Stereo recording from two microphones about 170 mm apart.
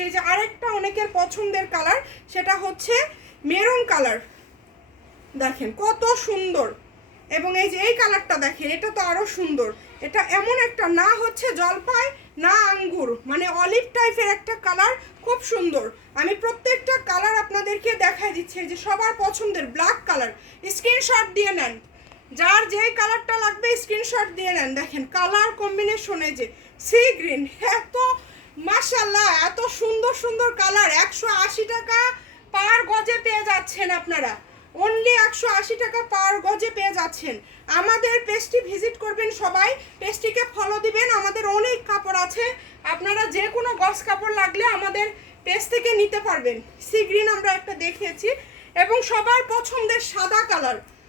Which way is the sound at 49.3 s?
40° right (ahead or behind).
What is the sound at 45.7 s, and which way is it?
Speech, 40° right (ahead or behind).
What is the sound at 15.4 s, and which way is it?
A child's voice, 45° right (ahead or behind).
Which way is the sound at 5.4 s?
45° right (ahead or behind).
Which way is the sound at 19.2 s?
45° right (ahead or behind).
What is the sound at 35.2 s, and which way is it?
A child's voice, 35° right (ahead or behind).